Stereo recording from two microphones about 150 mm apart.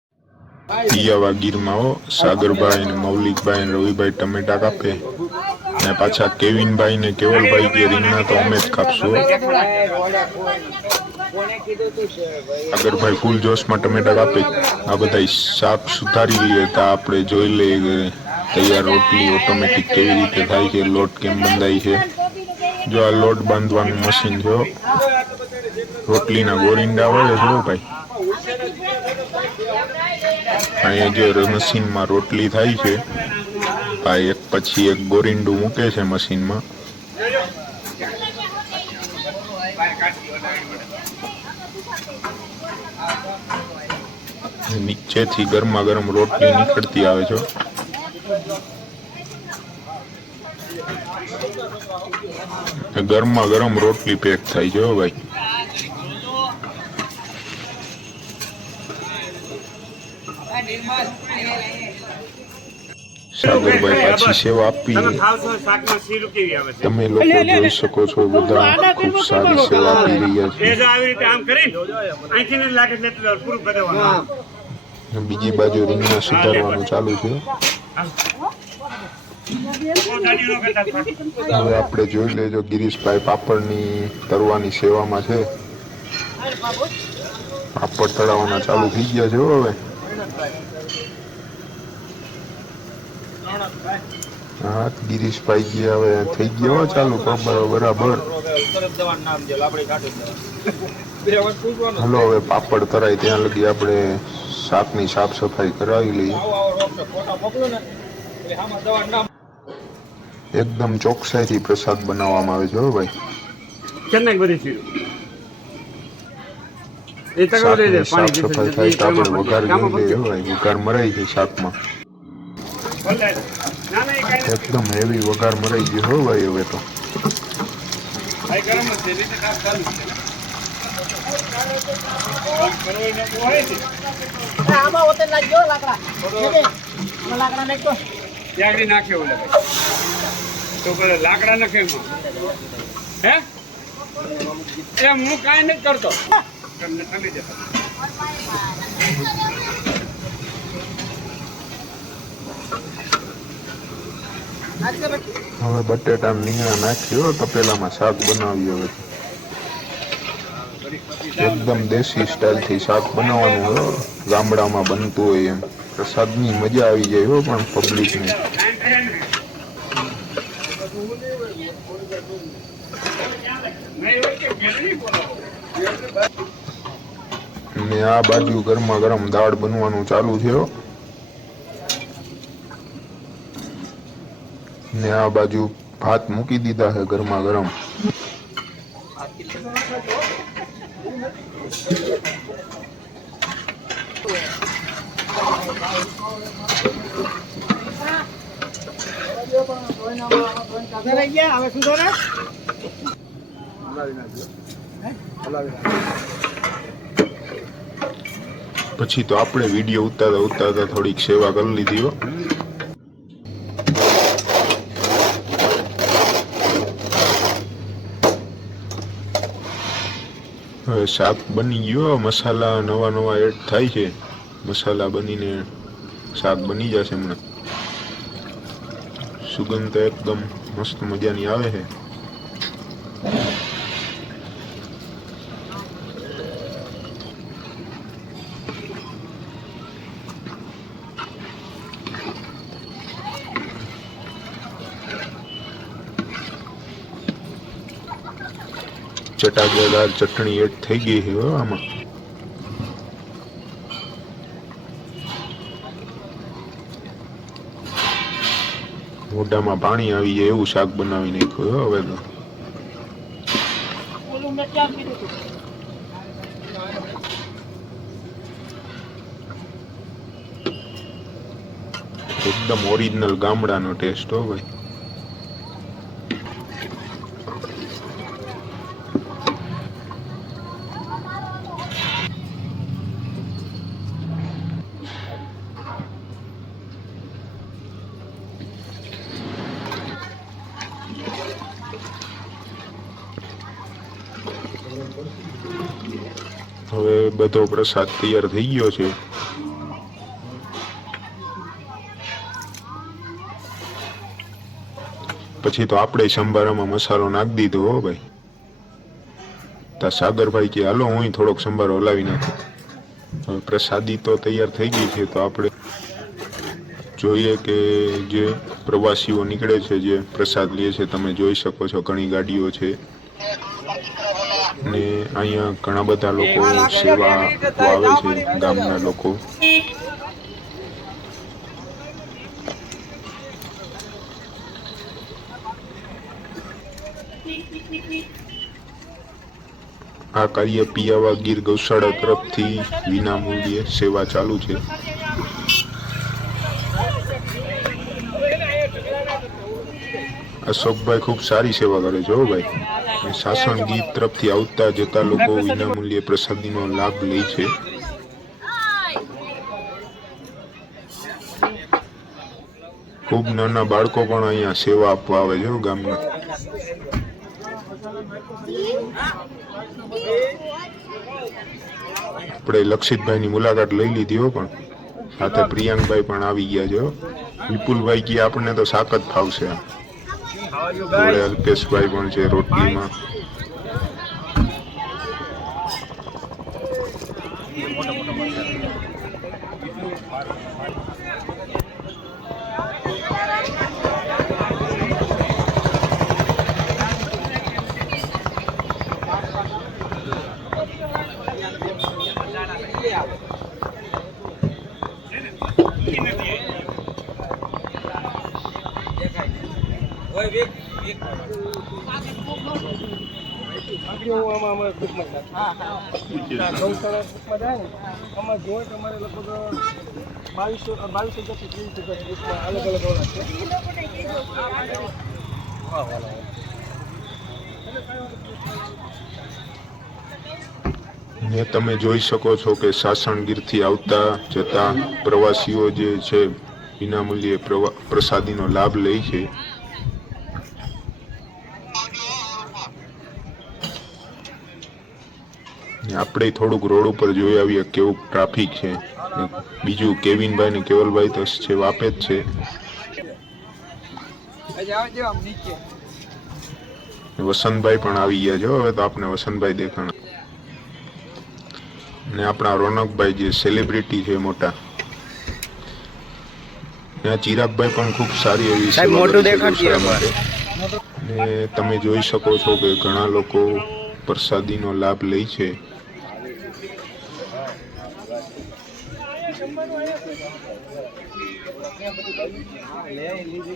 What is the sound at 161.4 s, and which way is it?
Speech, centre (ahead or behind).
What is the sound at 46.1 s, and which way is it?
A man's voice, centre (ahead or behind).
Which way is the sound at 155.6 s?
Centre (ahead or behind).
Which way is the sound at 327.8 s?
Centre (ahead or behind).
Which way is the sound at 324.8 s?
Centre (ahead or behind).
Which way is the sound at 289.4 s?
Centre (ahead or behind).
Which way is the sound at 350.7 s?
Centre (ahead or behind).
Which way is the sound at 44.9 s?
Centre (ahead or behind).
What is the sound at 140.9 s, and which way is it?
Speech, 70° left (ahead or behind).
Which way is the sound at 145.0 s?
50° left (ahead or behind).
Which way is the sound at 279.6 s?
Centre (ahead or behind).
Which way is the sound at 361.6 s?
40° right (ahead or behind).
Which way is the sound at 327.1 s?
15° right (ahead or behind).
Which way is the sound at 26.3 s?
Centre (ahead or behind).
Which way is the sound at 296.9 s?
Centre (ahead or behind).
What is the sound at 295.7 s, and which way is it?
Toilet flush, centre (ahead or behind).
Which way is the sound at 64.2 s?
Centre (ahead or behind).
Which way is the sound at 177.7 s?
Centre (ahead or behind).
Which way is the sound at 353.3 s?
Centre (ahead or behind).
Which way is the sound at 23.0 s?
Centre (ahead or behind).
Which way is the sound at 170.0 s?
10° left (ahead or behind).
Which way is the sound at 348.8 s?
Centre (ahead or behind).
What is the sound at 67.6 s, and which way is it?
A man's voice, centre (ahead or behind).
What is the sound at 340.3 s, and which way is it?
A man's voice, centre (ahead or behind).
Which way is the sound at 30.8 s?
Centre (ahead or behind).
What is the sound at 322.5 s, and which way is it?
A man's voice, centre (ahead or behind).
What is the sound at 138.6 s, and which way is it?
Speech, 60° left (ahead or behind).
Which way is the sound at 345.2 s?
Centre (ahead or behind).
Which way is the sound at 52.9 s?
Centre (ahead or behind).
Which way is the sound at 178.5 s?
Centre (ahead or behind).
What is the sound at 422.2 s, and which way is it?
A man's voice, centre (ahead or behind).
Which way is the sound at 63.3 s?
Centre (ahead or behind).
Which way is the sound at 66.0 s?
65° left (ahead or behind).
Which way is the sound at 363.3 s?
Centre (ahead or behind).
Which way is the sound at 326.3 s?
35° right (ahead or behind).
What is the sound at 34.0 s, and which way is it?
Speech, centre (ahead or behind).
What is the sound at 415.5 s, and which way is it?
Speech, 40° left (ahead or behind).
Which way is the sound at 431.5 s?
Centre (ahead or behind).